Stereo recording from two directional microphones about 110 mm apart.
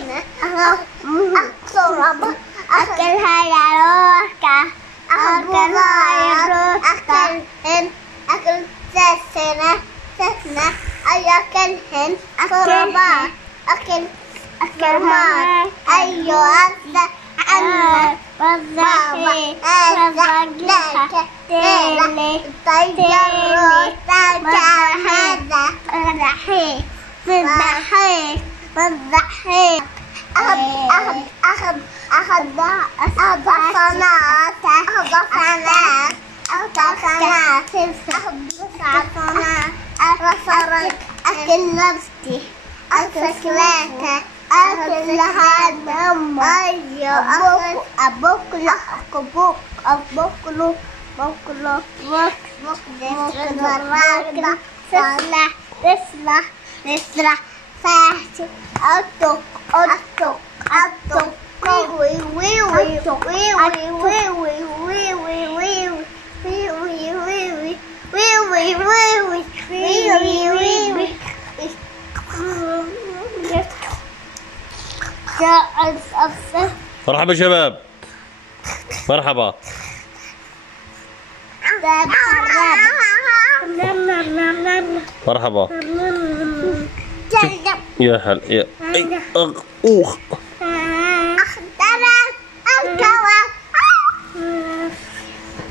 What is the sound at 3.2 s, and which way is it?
Child singing, 5° right (ahead or behind).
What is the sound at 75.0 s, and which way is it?
Bathtub, 5° right (ahead or behind).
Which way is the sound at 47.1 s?
5° right (ahead or behind).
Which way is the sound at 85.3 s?
40° left (ahead or behind).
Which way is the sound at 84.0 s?
5° right (ahead or behind).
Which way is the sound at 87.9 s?
40° left (ahead or behind).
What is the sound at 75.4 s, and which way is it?
A child's voice, centre (ahead or behind).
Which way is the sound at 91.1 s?
Centre (ahead or behind).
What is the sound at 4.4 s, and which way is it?
Child singing, centre (ahead or behind).